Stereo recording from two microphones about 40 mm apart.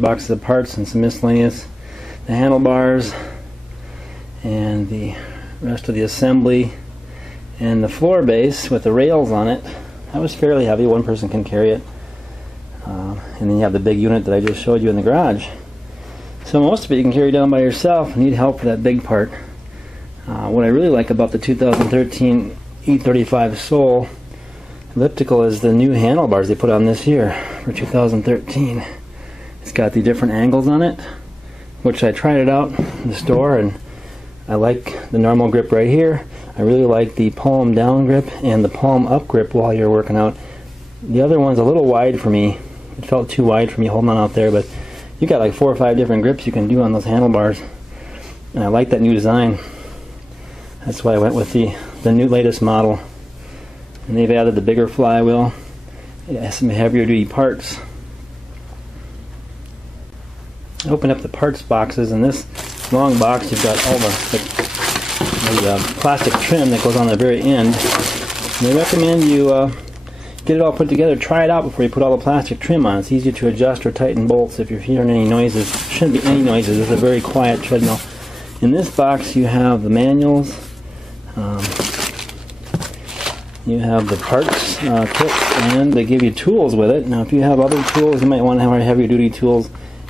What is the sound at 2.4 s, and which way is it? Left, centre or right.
Speech, centre.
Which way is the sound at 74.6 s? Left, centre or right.
Right.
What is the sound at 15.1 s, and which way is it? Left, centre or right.
Speech, centre.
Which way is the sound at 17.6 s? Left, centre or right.
Centre.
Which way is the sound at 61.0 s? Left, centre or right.
Centre.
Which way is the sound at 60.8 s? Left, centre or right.
Centre.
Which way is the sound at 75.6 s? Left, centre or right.
Centre.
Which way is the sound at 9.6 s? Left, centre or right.
Centre.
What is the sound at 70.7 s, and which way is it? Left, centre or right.
Speech, centre.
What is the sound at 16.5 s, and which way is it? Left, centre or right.
Speech, right.